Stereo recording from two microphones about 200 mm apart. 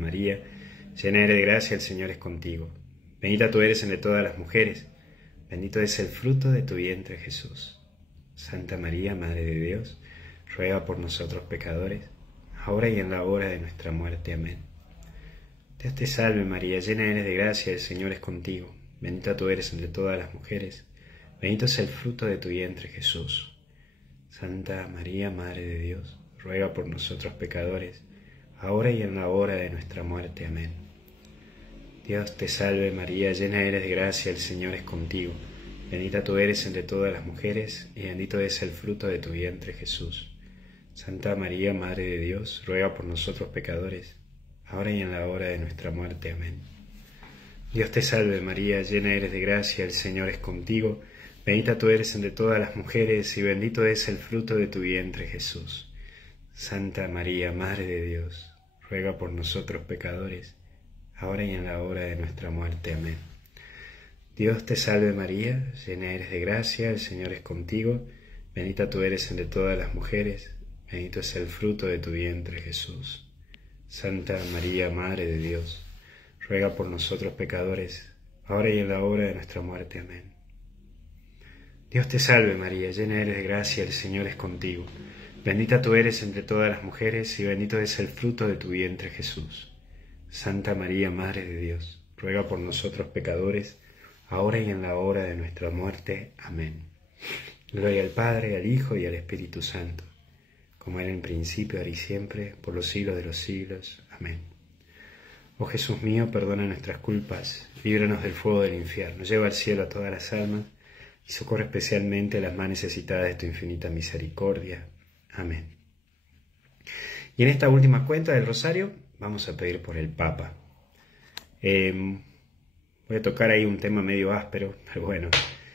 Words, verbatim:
María, llena eres de gracia, el Señor es contigo. Bendita tú eres entre todas las mujeres, bendito es el fruto de tu vientre, Jesús. Santa María, Madre de Dios, ruega por nosotros pecadores, ahora y en la hora de nuestra muerte. Amén. Dios te salve María, llena eres de gracia, el Señor es contigo. Bendita tú eres entre todas las mujeres, bendito es el fruto de tu vientre, Jesús. Santa María, Madre de Dios, ruega por nosotros pecadores, ahora y en la hora de nuestra muerte. Amén. Dios te salve María, llena eres de gracia, el Señor es contigo. Bendita tú eres entre todas las mujeres, y bendito es el fruto de tu vientre, Jesús. Santa María, Madre de Dios, ruega por nosotros pecadores, ahora y en la hora de nuestra muerte. Amén. Dios te salve María, llena eres de gracia, el Señor es contigo. Bendita tú eres entre todas las mujeres, y bendito es el fruto de tu vientre, Jesús. Santa María, Madre de Dios, ruega por nosotros pecadores, ahora y en la hora de nuestra muerte. Amén. Dios te salve María, llena eres de gracia, el Señor es contigo. Bendita tú eres entre todas las mujeres, bendito es el fruto de tu vientre, Jesús. Santa María, Madre de Dios, ruega por nosotros pecadores, ahora y en la hora de nuestra muerte. Amén. Dios te salve María, llena eres de gracia, el Señor es contigo. Bendita tú eres entre todas las mujeres, y bendito es el fruto de tu vientre, Jesús. Santa María, Madre de Dios, ruega por nosotros pecadores, ahora y en la hora de nuestra muerte. Amén. Gloria al Padre, al Hijo y al Espíritu Santo, como era en el principio, ahora y siempre, por los siglos de los siglos. Amén. Oh Jesús mío, perdona nuestras culpas, líbranos del fuego del infierno, lleva al cielo a todas las almas, y socorre especialmente a las más necesitadas de tu infinita misericordia. Amén. Y en esta última cuenta del rosario vamos a pedir por el Papa. Eh, voy a tocar ahí un tema medio áspero, pero bueno,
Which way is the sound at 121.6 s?
10° right (ahead or behind).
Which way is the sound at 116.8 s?
15° right (ahead or behind).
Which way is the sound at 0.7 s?
15° right (ahead or behind).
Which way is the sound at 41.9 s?
10° right (ahead or behind).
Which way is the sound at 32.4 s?
15° right (ahead or behind).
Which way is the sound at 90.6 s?
15° right (ahead or behind).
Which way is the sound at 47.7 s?
15° right (ahead or behind).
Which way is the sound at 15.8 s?
15° right (ahead or behind).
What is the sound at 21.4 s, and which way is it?
Speech, 15° right (ahead or behind).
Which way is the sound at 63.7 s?
15° right (ahead or behind).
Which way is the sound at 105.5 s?
15° right (ahead or behind).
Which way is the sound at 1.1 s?
15° right (ahead or behind).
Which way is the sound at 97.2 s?
15° right (ahead or behind).